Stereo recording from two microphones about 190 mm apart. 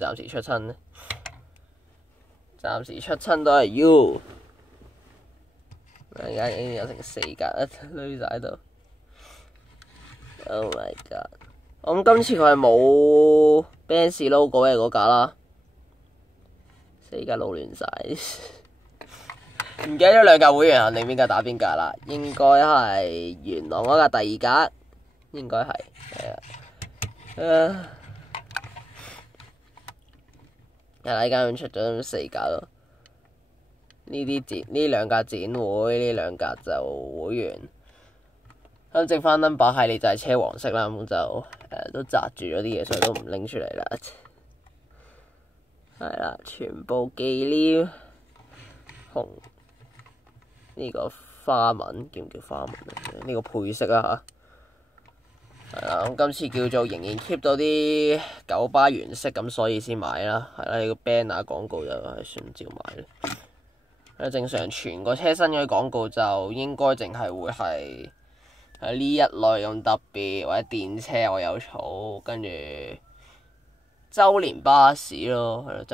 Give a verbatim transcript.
暫時出親，暫時出親都係 U。而家已經有成四格一堆晒喺度。Oh my god！ 咁今次佢係冇 Benz logo 嘅嗰架啦，四架撈亂晒。唔記得咗兩架會員肯定邊架打邊架啦，應該係元朗嗰架第二架，應該係係啊。又喺間出咗四架咯。呢啲展呢兩架展會，呢兩架就會員。咁剩翻 number 系列就係車黃色啦，咁就誒、呃、都擲住咗啲嘢，所以都唔拎出嚟啦。係啦，全部忌廉紅呢、這個花紋叫唔叫花紋啊？呢、這個配色啦嚇。係啦，咁今次叫做仍然 keep 到啲九巴原色，咁所以先買啦。係啦，呢、這個 banner 廣告就係算照買啦。正常全個車身嗰啲廣告就應該淨係會係係呢一類咁特別，或者電車我有儲，跟住周年巴士咯，係咯。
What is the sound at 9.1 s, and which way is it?
Gasp, centre (ahead or behind).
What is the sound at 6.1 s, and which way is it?
Speech, 5° left (ahead or behind).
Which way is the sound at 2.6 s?
Centre (ahead or behind).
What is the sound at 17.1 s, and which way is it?
Speech, 5° left (ahead or behind).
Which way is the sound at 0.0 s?
10° right (ahead or behind).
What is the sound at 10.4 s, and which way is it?
Speech, 5° left (ahead or behind).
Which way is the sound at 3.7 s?
20° left (ahead or behind).